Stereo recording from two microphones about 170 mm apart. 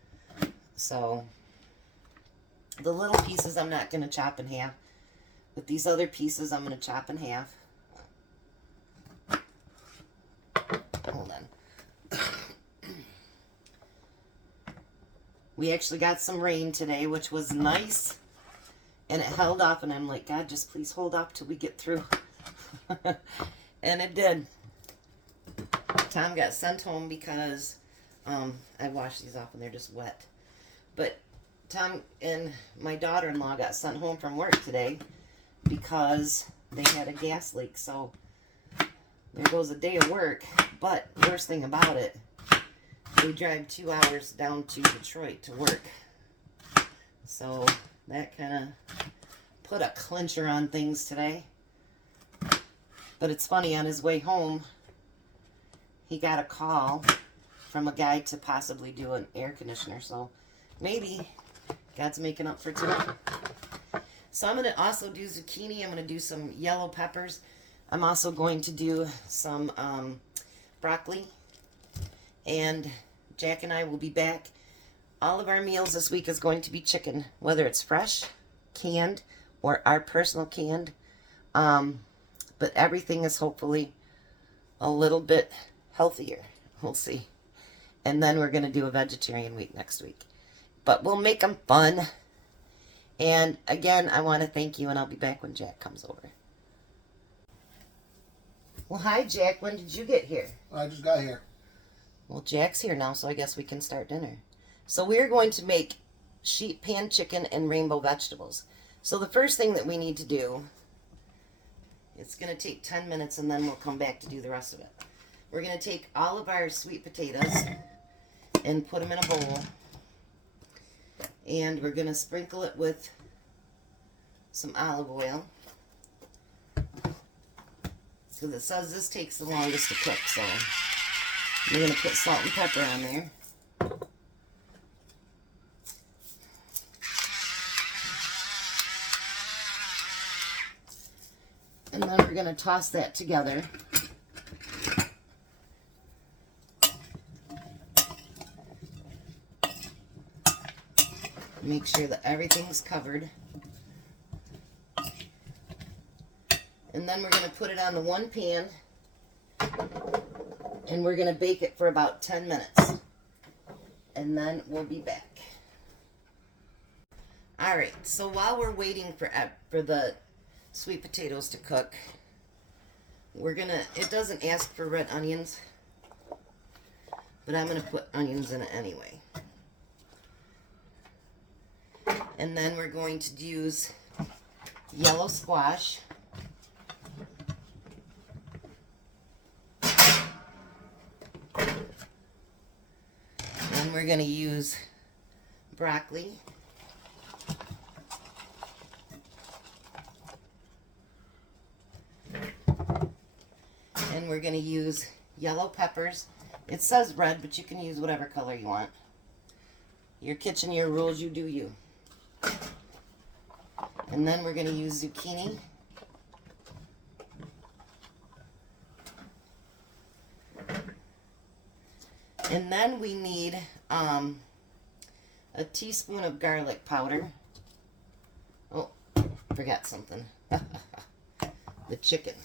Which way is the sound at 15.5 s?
35° right (ahead or behind).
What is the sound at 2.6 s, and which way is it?
Speech, 40° right (ahead or behind).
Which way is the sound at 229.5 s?
50° right (ahead or behind).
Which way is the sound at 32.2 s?
45° right (ahead or behind).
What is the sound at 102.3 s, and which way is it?
Speech, 30° right (ahead or behind).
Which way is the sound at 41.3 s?
40° right (ahead or behind).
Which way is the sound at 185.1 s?
45° right (ahead or behind).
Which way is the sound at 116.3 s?
45° right (ahead or behind).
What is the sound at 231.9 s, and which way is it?
A woman's voice, 45° right (ahead or behind).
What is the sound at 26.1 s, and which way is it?
Speech, 45° right (ahead or behind).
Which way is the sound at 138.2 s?
Centre (ahead or behind).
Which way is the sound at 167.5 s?
50° right (ahead or behind).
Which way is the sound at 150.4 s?
10° left (ahead or behind).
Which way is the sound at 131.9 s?
Centre (ahead or behind).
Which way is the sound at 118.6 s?
45° right (ahead or behind).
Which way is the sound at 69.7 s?
40° right (ahead or behind).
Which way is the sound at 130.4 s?
5° left (ahead or behind).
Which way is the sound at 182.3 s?
50° right (ahead or behind).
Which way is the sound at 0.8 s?
40° right (ahead or behind).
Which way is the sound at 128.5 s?
50° right (ahead or behind).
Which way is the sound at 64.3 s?
45° right (ahead or behind).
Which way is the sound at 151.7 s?
45° right (ahead or behind).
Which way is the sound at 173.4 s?
45° right (ahead or behind).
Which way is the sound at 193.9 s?
50° right (ahead or behind).